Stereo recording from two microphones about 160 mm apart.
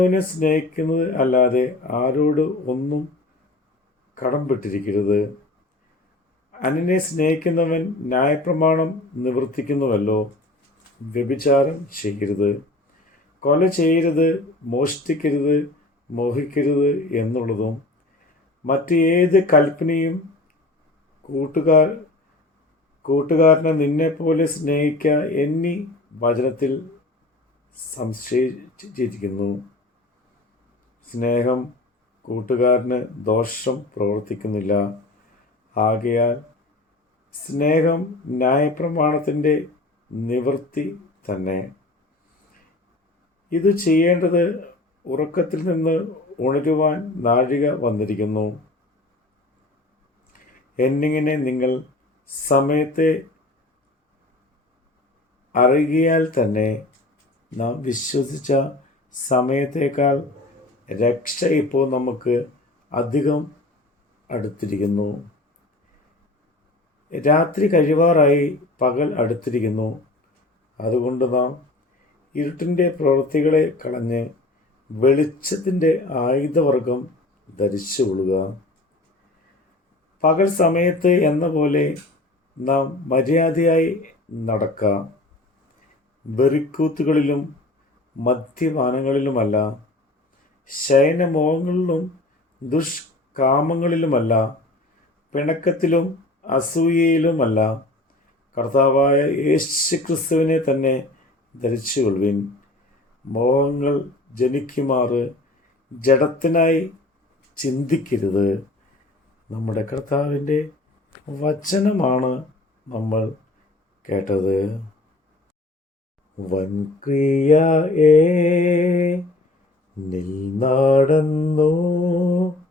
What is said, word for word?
നെ സ്നേഹിക്കുന്നത് അല്ലാതെ ആരോട് ഒന്നും കടംപെട്ടിരിക്കരുത്. അന്യനെ സ്നേഹിക്കുന്നവൻ ന്യായപ്രമാണം നിവർത്തിക്കുന്നുവല്ലോ. വ്യഭിചാരം ചെയ്യരുത്, കൊല ചെയ്യരുത്, മോഷ്ടിക്കരുത്, മോഹിക്കരുത് എന്നുള്ളതും മറ്റ് ഏത് കൽപ്പനയും കൂട്ടുകാർ കൂട്ടുകാരനെ നിന്നെപ്പോലെ സ്നേഹിക്കുക എന്നീ വചനത്തിൽ സംശയിച്ചിരിക്കുന്നു. സ്നേഹം കൂട്ടുകാരന് ദോഷം പ്രവർത്തിക്കുന്നില്ല. ആകയാൽ സ്നേഹം ന്യായപ്രമാണത്തിൻ്റെ നിവൃത്തി തന്നെ. ഇത് ചെയ്യേണ്ടത് ഉറക്കത്തിൽ നിന്ന് ഉണരുവാൻ നാഴിക വന്നിരിക്കുന്നു എന്നിങ്ങനെ നിങ്ങൾ സമയത്തെ അറിയിയാൽ തന്നെ നാം വിശ്വസിച്ച സമയത്തേക്കാൾ രക്ഷ ഇപ്പോൾ നമുക്ക് അധികം അടുത്തിരിക്കുന്നു. രാത്രി കഴിവാറായി, പകൽ അടുത്തിരിക്കുന്നു. അതുകൊണ്ട് നാം ഇരുട്ടിൻ്റെ പ്രവൃത്തികളെ കളഞ്ഞ് വെളിച്ചത്തിൻ്റെ ആയുധവർഗം ധരിച്ചുകൊള്ളുക. പകൽ സമയത്ത് എന്ന പോലെ നാം മര്യാദയായി നടക്കുക. വെറിക്കൂത്തുകളിലും മദ്യപാനങ്ങളിലുമല്ല, ശയനമോഹങ്ങളിലും ദുഷ്കാമങ്ങളിലുമല്ല, പിണക്കത്തിലും അസൂയയിലുമല്ല, കർത്താവായ യേശുക്രിസ്തുവിനെ തന്നെ ധരിച്ചുകൊള്ളുവിൻ. മോഹങ്ങൾ ജനിക്കുമാറ് ജഡത്തിനായി ചിന്തിക്കരുത്. നമ്മുടെ കർത്താവിൻ്റെ വചനമാണ് നമ്മൾ കേട്ടത്. വൻക്രിയയെ നിൽ നടന്നു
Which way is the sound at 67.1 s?
55° left (ahead or behind).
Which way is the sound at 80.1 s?
60° left (ahead or behind).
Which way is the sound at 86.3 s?
60° left (ahead or behind).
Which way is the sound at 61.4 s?
55° left (ahead or behind).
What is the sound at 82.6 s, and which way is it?
Speech, 60° left (ahead or behind).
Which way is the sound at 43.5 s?
60° left (ahead or behind).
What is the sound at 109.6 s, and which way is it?
Mantra, 55° left (ahead or behind).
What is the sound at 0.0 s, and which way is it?
Speech, 60° left (ahead or behind).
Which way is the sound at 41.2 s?
60° left (ahead or behind).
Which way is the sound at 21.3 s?
60° left (ahead or behind).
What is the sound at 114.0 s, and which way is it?
Speech, 55° left (ahead or behind).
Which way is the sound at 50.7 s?
60° left (ahead or behind).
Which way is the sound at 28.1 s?
60° left (ahead or behind).